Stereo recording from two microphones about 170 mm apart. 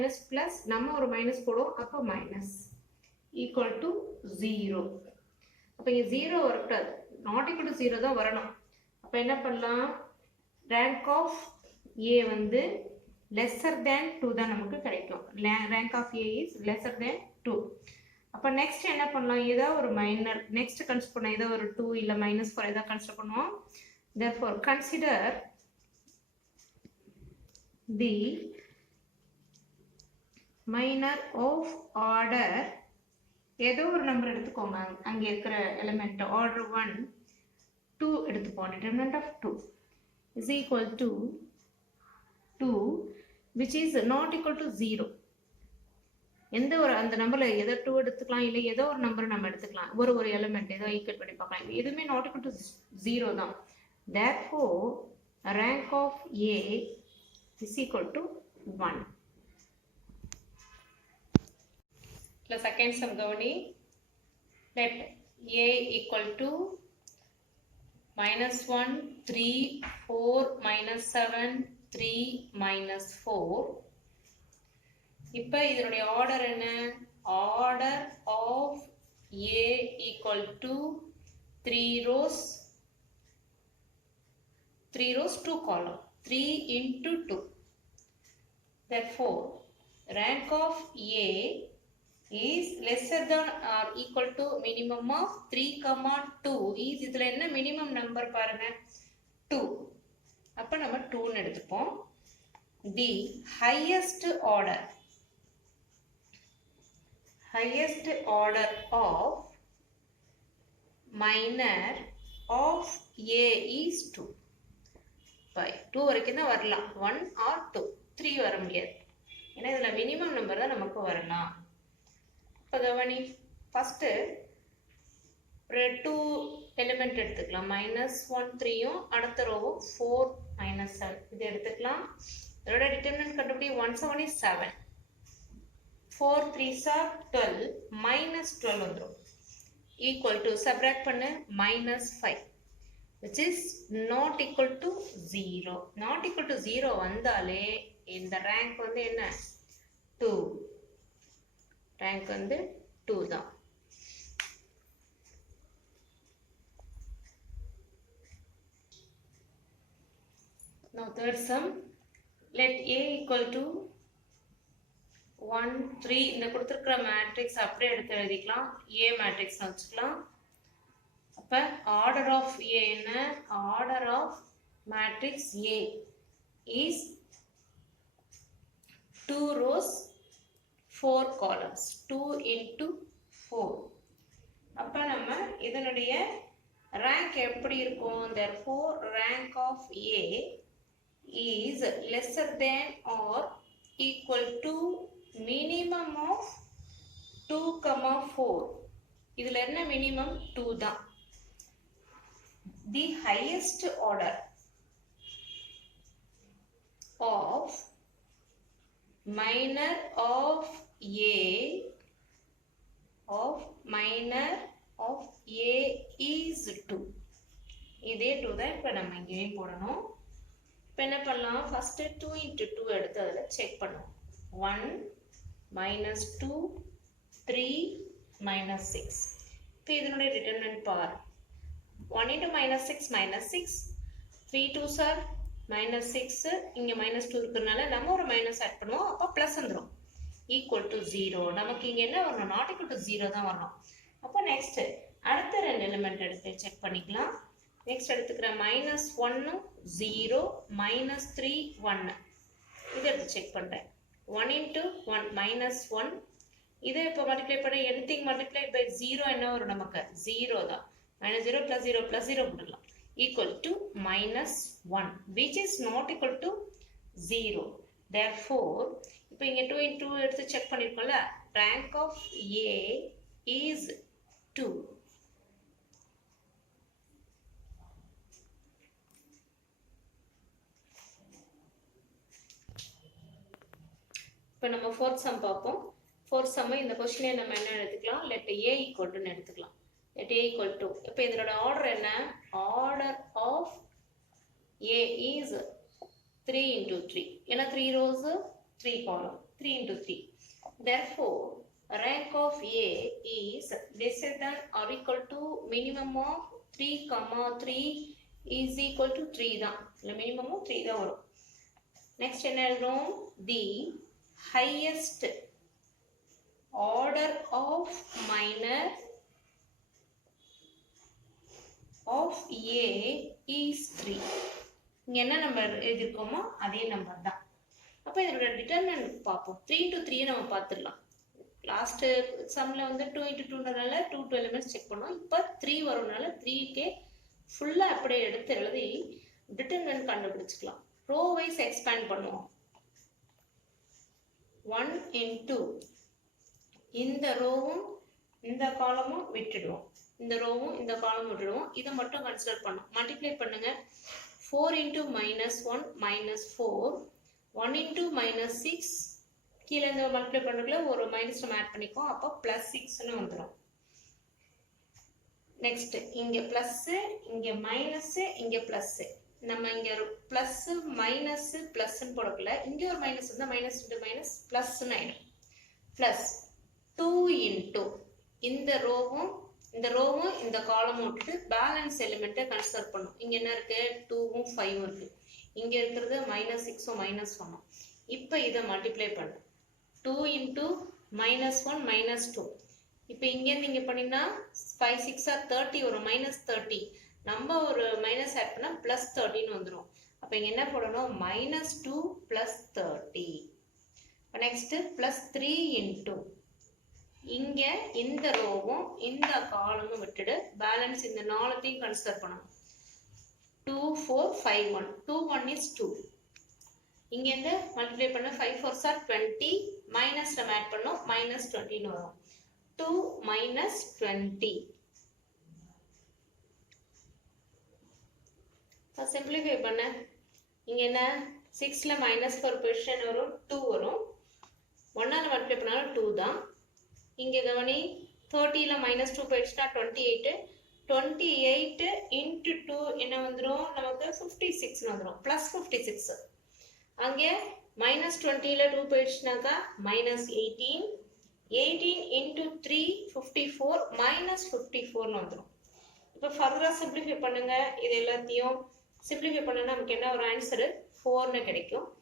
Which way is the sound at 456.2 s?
35° left (ahead or behind).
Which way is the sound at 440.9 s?
30° left (ahead or behind).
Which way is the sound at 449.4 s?
30° left (ahead or behind).